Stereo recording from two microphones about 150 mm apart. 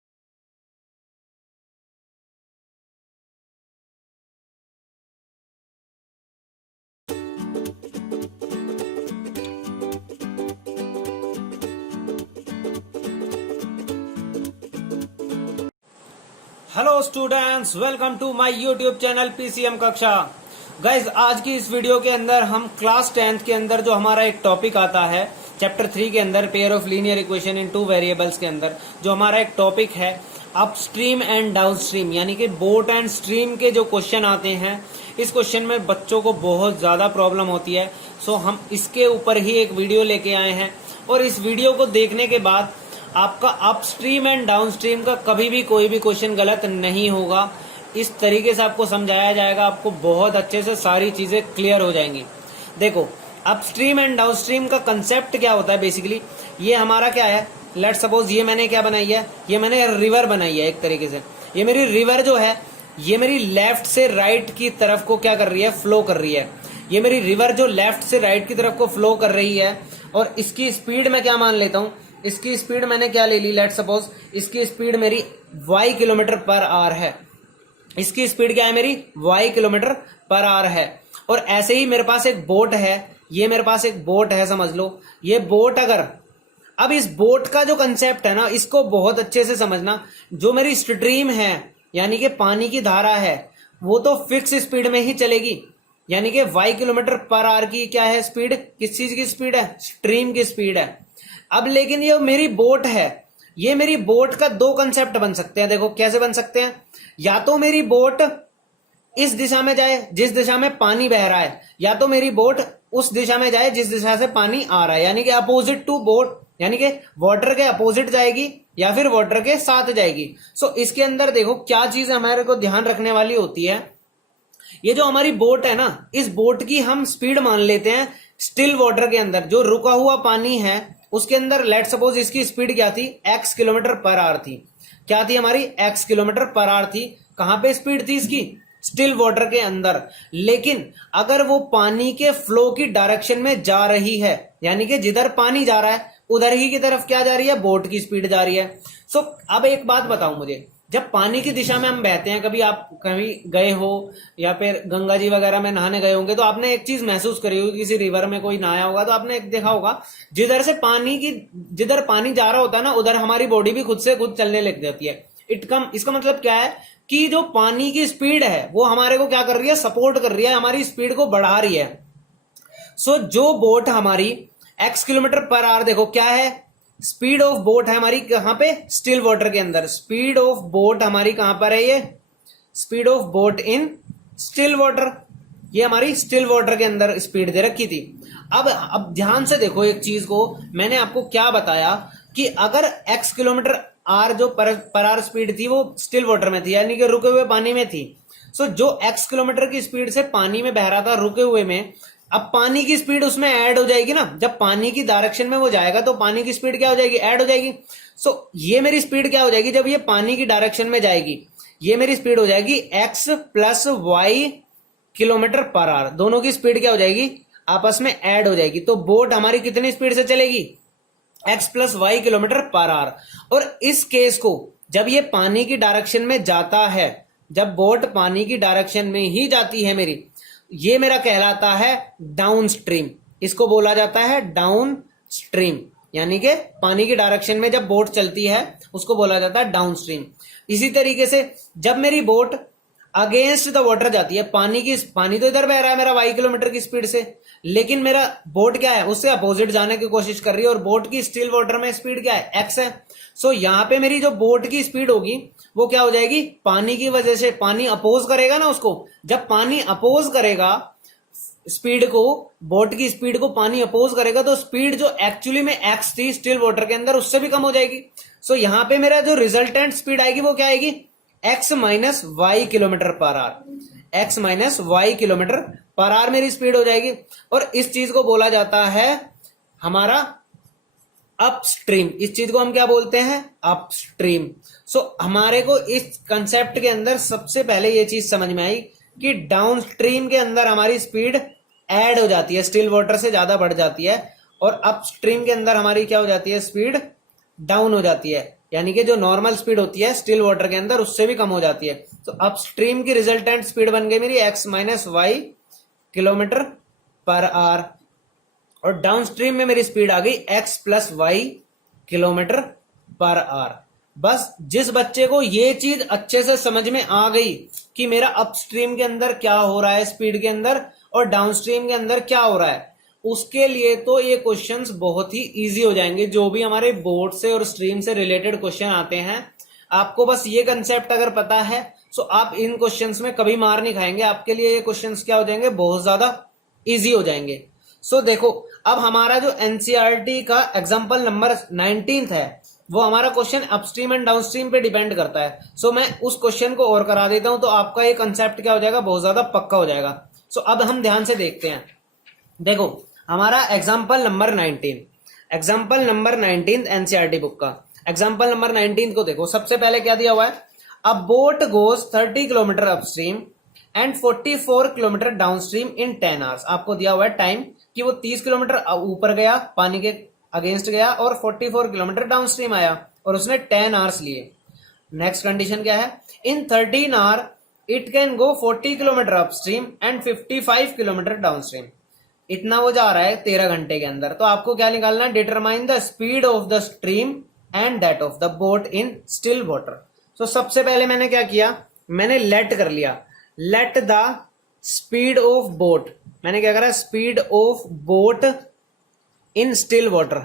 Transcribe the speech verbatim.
Hello students, welcome to my YouTube channel PCM कक्षा। Guys, आज की इस वीडियो के अंदर हम क्लास टेंथ के अंदर जो हमारा एक टॉपिक आता है चैप्टर थ्री के अंदर, pair of linear equation in two variables के अंदर जो हमारा एक टॉपिक है अपस्ट्रीम एंड डाउनस्ट्रीम, यानी कि बोट एंड स्ट्रीम के जो क्वेश्चन आते हैं, इस क्वेश्चन में बच्चों को बहुत ज्यादा प्रॉब्लम होती है। सो हम इसके ऊपर ही एक वीडियो लेके आए हैं और इस वीडियो को देखने के बाद आपका अपस्ट्रीम एंड डाउनस्ट्रीम का कभी भी कोई भी क्वेश्चन गलत नहीं होगा। इस तरीके से आपको समझाया जाएगा, आपको बहुत अच्छे से सारी चीजें क्लियर हो जाएंगी। देखो, अपस्ट्रीम एंड डाउनस्ट्रीम का कंसेप्ट क्या होता है बेसिकली, ये हमारा क्या है, लेट सपोज ये मैंने क्या बनाई है, ये मैंने रिवर बनाई है। एक तरीके से ये मेरी रिवर जो है, ये मेरी लेफ्ट से राइट की तरफ को क्या कर रही है, फ्लो कर रही है। ये मेरी रिवर जो लेफ्ट से राइट की तरफ को फ्लो कर रही है और इसकी स्पीड मैं क्या मान लेता हूं, इसकी स्पीड मैंने क्या ले ली, लेट सपोज इसकी स्पीड मेरी y किलोमीटर पर आवर है। इसकी स्पीड क्या है मेरी, y किलोमीटर पर आवर है। और ऐसे ही मेरे पास एक बोट है, ये मेरे पास एक बोट है, समझ लो ये बोट। अगर अब इस बोट का जो कंसेप्ट है ना, इसको बहुत अच्छे से समझना। जो मेरी स्ट्रीम है यानी कि पानी की धारा है, वो तो फिक्स स्पीड में ही चलेगी, यानी कि y किलोमीटर पर आवर की क्या है स्पीड, किस चीज की स्पीड है, स्ट्रीम की स्पीड है। अब लेकिन ये मेरी बोट है, ये मेरी बोट का दो कंसेप्ट बन सकते हैं। देखो कैसे बन सकते हैं, या तो मेरी बोट इस दिशा में जाए जिस दिशा में पानी बह रहा है, या तो मेरी बोट उस दिशा में जाए जिस दिशा से पानी आ रहा है, यानी कि अपोजिट टू बोट, यानी कि वाटर के अपोजिट जाएगी या फिर वाटर के साथ जाएगी। सो इसके अंदर देखो क्या चीज हमारे को ध्यान रखने वाली होती है। ये जो हमारी बोट है ना, इस बोट की हम स्पीड मान लेते हैं स्टिल वाटर के अंदर, जो रुका हुआ पानी है उसके अंदर। लेट सपोज इसकी स्पीड क्या थी, x किलोमीटर पर आवर थी। क्या थी हमारी, x किलोमीटर पर आवर थी। कहां पे स्पीड थी इसकी, स्टिल वाटर के अंदर। लेकिन अगर वो पानी के फ्लो की डायरेक्शन में जा रही है, यानी कि जिधर पानी जा रहा है उधर ही की तरफ क्या जा रही है, बोट की स्पीड जा रही है। सो so, अब एक बात बताओ मुझे, जब पानी की दिशा में हम बहते हैं, कभी आप कभी गए हो या फिर गंगा जी वगैरह में नहाने गए होंगे, तो आपने एक चीज महसूस करी होगी, किसी रिवर में कोई नहाया होगा तो आपने देखा होगा, जिधर से पानी की जिधर पानी जा रहा होता है ना, उधर हमारी बॉडी भी खुद से खुद चलने लग जाती है। इट कम इसका मतलब क्या है कि जो पानी की स्पीड है वो हमारे को क्या कर रही है, सपोर्ट कर रही है, हमारी स्पीड को बढ़ा रही है। सो so, जो बोट हमारी एक्स किलोमीटर पर आवर, देखो क्या है, स्पीड ऑफ बोट है हमारी कहां पे, स्टिल वाटर के अंदर। स्पीड ऑफ बोट हमारी कहां पर है, ये speed of boat in still water, ये हमारी स्टिल वाटर के अंदर स्पीड दे रखी थी। अब अब ध्यान से देखो एक चीज को, मैंने आपको क्या बताया कि अगर x किलोमीटर आर जो पर, पर आर स्पीड थी वो स्टिल वाटर में थी, यानी कि रुके हुए पानी में थी। सो so, जो x किलोमीटर की स्पीड से पानी में बह रहा था रुके हुए में, अब पानी की स्पीड उसमें ऐड हो जाएगी ना। जब पानी की डायरेक्शन में वो जाएगा तो पानी की स्पीड क्या हो जाएगी, ऐड हो जाएगी। सो so, ये मेरी स्पीड क्या हो जाएगी जब ये पानी की डायरेक्शन में जाएगी, ये मेरी स्पीड हो जाएगी x plus Y kilometre per hour. दोनों की स्पीड क्या हो जाएगी, आपस में ऐड हो जाएगी। तो बोट हमारी कितनी स्पीड से चलेगी, x plus Y kilometre per hour. और इस केस को जब ये पानी की डायरेक्शन में जाता है, जब बोट पानी की डायरेक्शन में ही जाती है मेरी, ये मेरा कहलाता है डाउन स्ट्रीम। इसको बोला जाता है डाउन स्ट्रीम, यानी कि पानी की डायरेक्शन में जब बोट चलती है उसको बोला जाता है डाउन स्ट्रीम। इसी तरीके से जब मेरी बोट अगेंस्ट द वाटर जाती है, पानी की पानी तो इधर बह रहा है मेरा वाई किलोमीटर की स्पीड से, लेकिन मेरा बोट क्या है, उससे अपोजिट जाने की कोशिश कर रही है और बोट की स्टिल वाटर में स्पीड क्या है, एक्स है। सो so, यहाँ पे मेरी जो बोट की स्पीड होगी वो क्या हो जाएगी, पानी की वजह से, पानी अपोज करेगा ना उसको, जब पानी अपोज करेगा स्पीड को, बोट की स्पीड को पानी अपोज करेगा तो स्पीड जो एक्चुअली में एक्स थी स्टिल वाटर के अंदर उससे भी कम हो जाएगी। सो so, यहाँ पे मेरा जो रिजल्टेंट स्पीड आएगी वो क्या आएगी, x minus Y kilometre per hour, x minus Y kilometre per hour मेरी स्पीड हो जाएगी। और इस चीज को बोला जाता है हमारा अपस्ट्रीम। इस चीज को हम क्या बोलते हैं, अपस्ट्रीम। सो so, हमारे को इस कंसेप्ट के अंदर सबसे पहले ये चीज समझ में आई कि डाउन स्ट्रीम के अंदर हमारी स्पीड ऐड हो जाती है, स्टिल वाटर से ज्यादा बढ़ जाती है, और अपस्ट्रीम के अंदर हमारी क्या हो जाती है, स्पीड डाउन हो जाती है, यानी कि जो नॉर्मल स्पीड होती है स्टिल वाटर के अंदर उससे भी कम हो जाती है। तो अपस्ट्रीम की रिजल्टेंट स्पीड बन गई मेरी x minus Y kilometre per hour, और डाउन स्ट्रीम में मेरी स्पीड आ गई x plus Y kilometre per hour. बस जिस बच्चे को ये चीज अच्छे से समझ में आ गई कि मेरा अपस्ट्रीम के अंदर क्या हो रहा है स्पीड के अंदर और डाउनस्ट्रीम के अंदर क्या हो रहा है, उसके लिए तो ये क्वेश्चंस बहुत ही इजी हो जाएंगे। जो भी हमारे बोर्ड से और स्ट्रीम से रिलेटेड क्वेश्चन आते हैं, आपको बस ये कंसेप्ट अगर पता है तो आप इन क्वेश्चंस में कभी मार नहीं खाएंगे। आपके लिए ये क्वेश्चंस क्या हो जाएंगे, बहुत ज्यादा इजी हो जाएंगे। सो so, देखो अब हमारा जो एनसीईआरटी का एग्जाम्पल नंबर नाइनटीन्थ है वो हमारा क्वेश्चन अपस्ट्रीम एंड डाउनस्ट्रीम पे डिपेंड करता है। सो so, मैं उस क्वेश्चन को और करा देता हूं तो आपका ये कंसेप्ट क्या हो जाएगा, बहुत ज्यादा पक्का हो जाएगा। सो so, अब हम ध्यान से देखते हैं। देखो हमारा example number nineteen, example number nineteen NCERT book का एग्जाम्पल नंबर नाइनटीन को देखो। सबसे पहले क्या दिया हुआ है, अ boat goes thirty kilometre upstream and forty four kilometre downstream in ten hours. आपको दिया हुआ है टाइम कि वो तीस किलोमीटर ऊपर गया, पानी के अगेंस्ट गया, और चौवालीस किलोमीटर डाउनस्ट्रीम आया, और उसने टेन आवर्स लिए। नेक्स्ट कंडीशन क्या है, in thirteen hour it can go forty kilometre upstream and fifty five kilometre downstream. इतना वो जा रहा है तेरह घंटे के अंदर। तो आपको क्या निकालना है, determine the speed of the stream and that of the boat in still water. तो सबसे पहले मैंने क्या किया, मैंने लेट कर लिया, let the speed of boat, मैंने क्या करा, speed of boat in still water,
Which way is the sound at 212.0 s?
55° right (ahead or behind).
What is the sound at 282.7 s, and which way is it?
Speech, 55° right (ahead or behind).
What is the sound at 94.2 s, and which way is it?
Speech, 50° right (ahead or behind).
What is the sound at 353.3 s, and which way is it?
A woman's voice, 30° right (ahead or behind).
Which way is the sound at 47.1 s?
40° right (ahead or behind).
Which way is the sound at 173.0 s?
50° right (ahead or behind).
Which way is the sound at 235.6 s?
55° right (ahead or behind).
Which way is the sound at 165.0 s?
45° right (ahead or behind).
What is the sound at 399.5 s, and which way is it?
Speech, 60° right (ahead or behind).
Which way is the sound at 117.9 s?
45° right (ahead or behind).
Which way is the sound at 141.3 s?
45° right (ahead or behind).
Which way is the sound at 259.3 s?
50° right (ahead or behind).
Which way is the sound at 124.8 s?
40° right (ahead or behind).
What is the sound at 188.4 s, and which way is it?
Speech, 45° right (ahead or behind).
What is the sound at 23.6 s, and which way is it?
A man's voice, 40° right (ahead or behind).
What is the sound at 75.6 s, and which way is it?
Speech, 50° right (ahead or behind).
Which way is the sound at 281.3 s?
55° right (ahead or behind).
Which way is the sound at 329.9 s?
45° right (ahead or behind).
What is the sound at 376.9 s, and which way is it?
Speech, 40° right (ahead or behind).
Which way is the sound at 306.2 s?
50° right (ahead or behind).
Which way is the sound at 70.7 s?
35° right (ahead or behind).